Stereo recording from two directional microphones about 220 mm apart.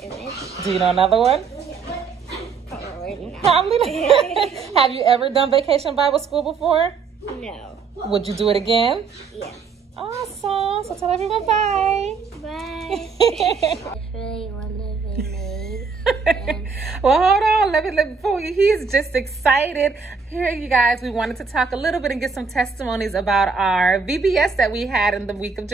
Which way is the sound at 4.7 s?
25° right (ahead or behind).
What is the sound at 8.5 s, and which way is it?
A woman's voice, 25° right (ahead or behind).